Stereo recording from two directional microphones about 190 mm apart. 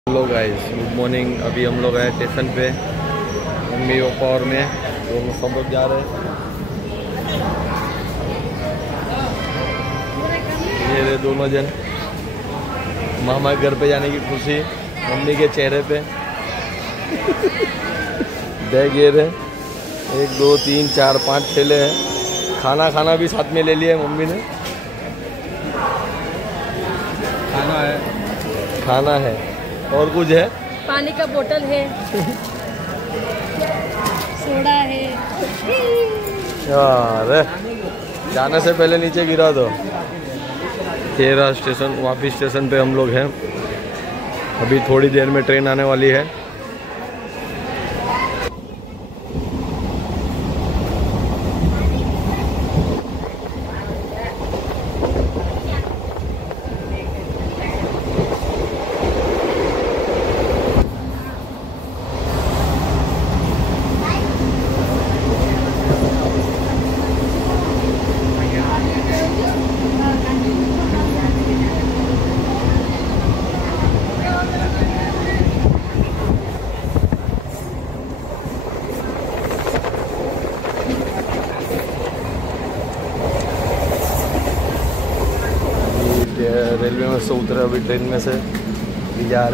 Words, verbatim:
Hello guys, good morning. अभी हम लोग आए स्टेशन पे, मम्मी पापा और मैं दोनों सब लोग जा रहे हैं। ये रहे दोनों जन। मामा घर पे जाने की खुशी मम्मी के चेहरे पे। बैग ये रहे, एक दो तीन चार पाँच थैले हैं। खाना खाना भी साथ में ले लिया है मम्मी ने। खाना है खाना है और कुछ है, पानी का बोतल है, सोडा है। यार जाने से पहले नीचे गिरा दो। तेरह स्टेशन वापिस स्टेशन पे हम लोग हैं। अभी थोड़ी देर में ट्रेन आने वाली है। रेलवे में से उतरे, अभी ट्रेन में से जा रहे।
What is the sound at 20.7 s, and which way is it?
Speech, 15° left (ahead or behind).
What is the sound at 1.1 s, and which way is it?
Speech, 5° left (ahead or behind).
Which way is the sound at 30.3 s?
5° right (ahead or behind).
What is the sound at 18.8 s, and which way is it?
Speech, 10° left (ahead or behind).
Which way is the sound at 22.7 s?
15° left (ahead or behind).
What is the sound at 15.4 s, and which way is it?
Speech, 5° left (ahead or behind).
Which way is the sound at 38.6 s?
20° left (ahead or behind).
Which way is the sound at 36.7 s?
15° left (ahead or behind).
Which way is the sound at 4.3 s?
15° left (ahead or behind).